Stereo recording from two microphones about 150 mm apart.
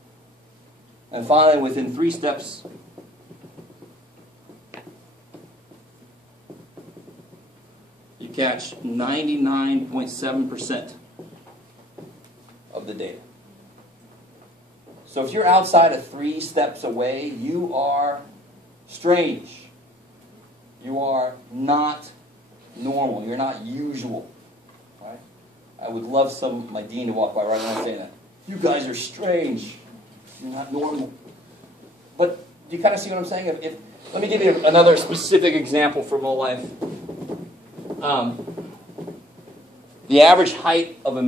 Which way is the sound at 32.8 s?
45° right (ahead or behind).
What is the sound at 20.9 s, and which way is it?
Speech, 45° right (ahead or behind).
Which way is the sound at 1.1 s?
40° right (ahead or behind).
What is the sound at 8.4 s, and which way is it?
Speech, 25° right (ahead or behind).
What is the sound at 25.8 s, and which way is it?
Speech, 45° right (ahead or behind).